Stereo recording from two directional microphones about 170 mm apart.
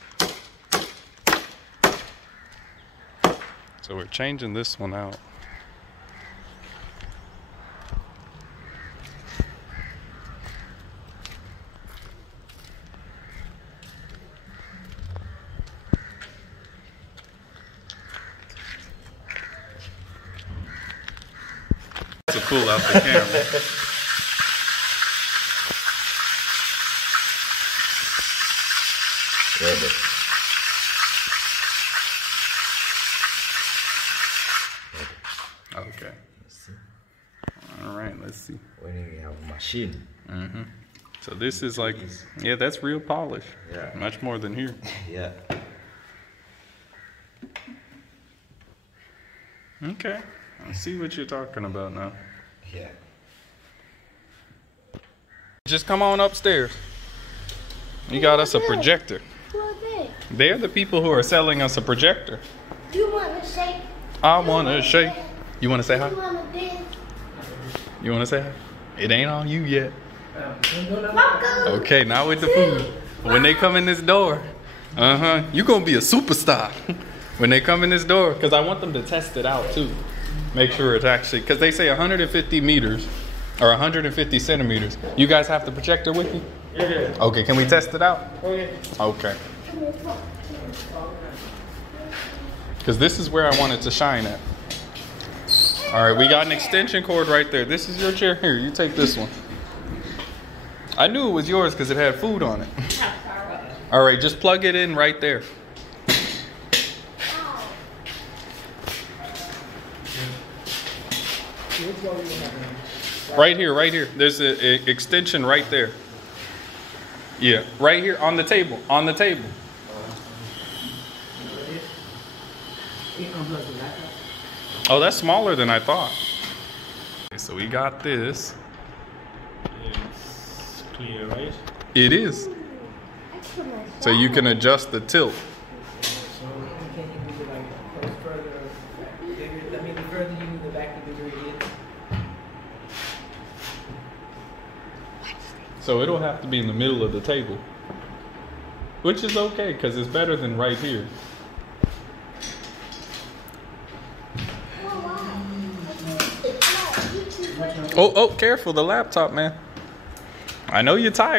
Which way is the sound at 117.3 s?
5° right (ahead or behind).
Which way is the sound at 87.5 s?
20° right (ahead or behind).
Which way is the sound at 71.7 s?
15° right (ahead or behind).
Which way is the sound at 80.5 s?
20° right (ahead or behind).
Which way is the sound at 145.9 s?
25° right (ahead or behind).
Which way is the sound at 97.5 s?
10° right (ahead or behind).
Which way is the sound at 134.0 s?
20° right (ahead or behind).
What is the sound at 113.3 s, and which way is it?
Speech, centre (ahead or behind).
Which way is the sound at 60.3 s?
Centre (ahead or behind).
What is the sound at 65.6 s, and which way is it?
A man's voice, centre (ahead or behind).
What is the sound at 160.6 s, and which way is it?
A man's voice, 10° right (ahead or behind).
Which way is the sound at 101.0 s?
5° right (ahead or behind).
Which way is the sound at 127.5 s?
10° right (ahead or behind).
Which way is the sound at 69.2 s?
5° right (ahead or behind).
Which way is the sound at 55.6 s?
10° right (ahead or behind).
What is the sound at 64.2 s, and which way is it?
Speech, 10° right (ahead or behind).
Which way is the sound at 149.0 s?
30° right (ahead or behind).